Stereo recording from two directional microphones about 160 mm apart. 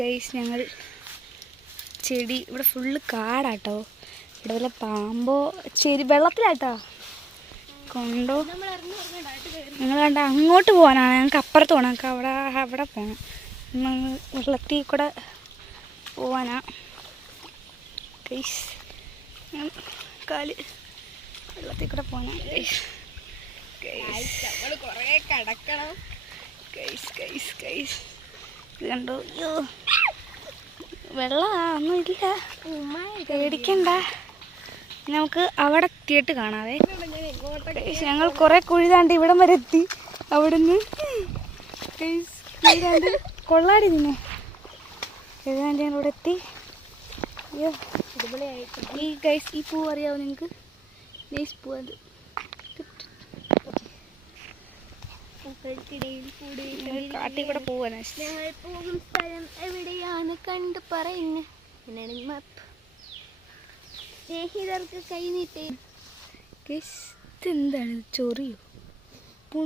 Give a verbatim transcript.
Guys ഞങ്ങൾ ചെടി ഇവിടെ ഫുള്ള് കാടാട്ടോ. ഇവിടെ വല്ല പാമ്പോ ചെരി വെള്ളത്തിലാട്ടോ കൊണ്ടോ ഞങ്ങൾ കണ്ട അങ്ങോട്ട് പോകാനാണ്. ഞങ്ങൾക്ക് അപ്പുറത്ത് പോകണം. ഞങ്ങൾക്ക് അവിടെ അവിടെ പോകണം. വെള്ളത്തിൽ കൂടെ പോവാനാ ഗൈസ്. കാല് വെള്ളത്തിൽ കൂടെ പോകാനാ ഗൈസ്. കുറേ കിടക്കണം ഗൈസ് ഗൈസ് ഗൈസ്. ഇത് കണ്ടോ? അയ്യോ വെള്ളമൊന്നും ഇല്ല, പേടിക്കണ്ട. നമുക്ക് അവിടെ എത്തിയിട്ട് കാണാവേ. ഞങ്ങൾ കുറെ കുഴി താണ്ടി ഇവിടം വരെ എത്തി. അവിടുന്ന് കൊള്ളാടി നിന്നെ എഴുതാണ്ട് ഞങ്ങൾ ഇവിടെ എത്തി. അയ്യോ ഈ ഗൈസ് ഈ പൂ അറിയാവോ നിങ്ങൾക്ക്? നൈസ് പൂ. അത് കാട്ടിൽ കൂടെ പോവാൻ ഞങ്ങൾ പോകും സ്ഥലം എവിടെയാണ് കണ്ടു പറയുന്നു. സ്നേഹിതർക്ക് കൈനീട്ടേ. എന്താണ് ചൊറിയോ?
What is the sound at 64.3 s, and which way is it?
Speech, 5° right (ahead or behind).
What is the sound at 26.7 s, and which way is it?
Speech, 5° right (ahead or behind).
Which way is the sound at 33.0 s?
25° left (ahead or behind).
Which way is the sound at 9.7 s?
5° left (ahead or behind).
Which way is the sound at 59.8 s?
20° right (ahead or behind).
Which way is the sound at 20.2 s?
Centre (ahead or behind).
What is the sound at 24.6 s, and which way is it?
Speech, 30° left (ahead or behind).